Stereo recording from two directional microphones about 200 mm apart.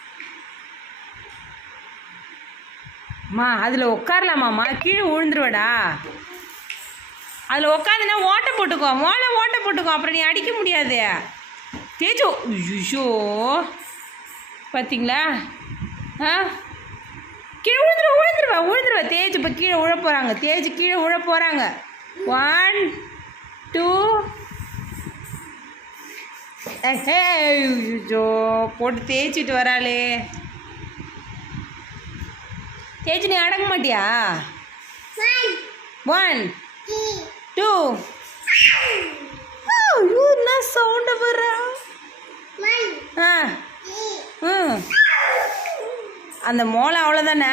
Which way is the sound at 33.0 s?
10° left (ahead or behind).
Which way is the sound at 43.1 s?
15° left (ahead or behind).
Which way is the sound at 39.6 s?
15° left (ahead or behind).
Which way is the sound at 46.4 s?
15° left (ahead or behind).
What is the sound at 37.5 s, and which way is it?
Speech, 5° left (ahead or behind).